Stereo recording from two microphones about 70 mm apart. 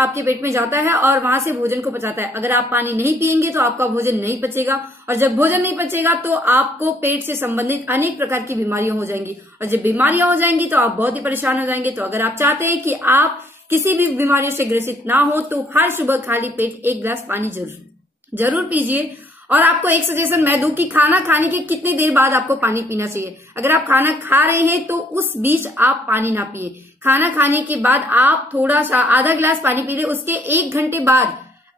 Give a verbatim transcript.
आपके पेट में जाता है और वहां से भोजन को पचाता है। अगर आप पानी नहीं पिएंगे तो आपका भोजन नहीं पचेगा, और जब भोजन नहीं पचेगा तो आपको पेट से संबंधित अनेक प्रकार की बीमारियां हो जाएंगी, और जब बीमारियां हो जाएंगी तो आप बहुत ही परेशान हो जाएंगे। तो अगर आप चाहते हैं कि आप किसी भी बीमारियों से ग्रसित ना हो तो हर सुबह खाली पेट एक गिलास पानी जरूर जरूर पीजिए। और आपको एक सजेशन मैं दूं कि खाना खाने के कितनी देर बाद आपको पानी पीना चाहिए। अगर आप खाना खा रहे हैं तो उस बीच आप पानी ना पिए। खाना खाने के बाद आप थोड़ा सा आधा गिलास पानी पी ले, उसके एक घंटे बाद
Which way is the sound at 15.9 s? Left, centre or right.
Right.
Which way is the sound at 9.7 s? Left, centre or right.
Right.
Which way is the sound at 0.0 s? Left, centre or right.
Right.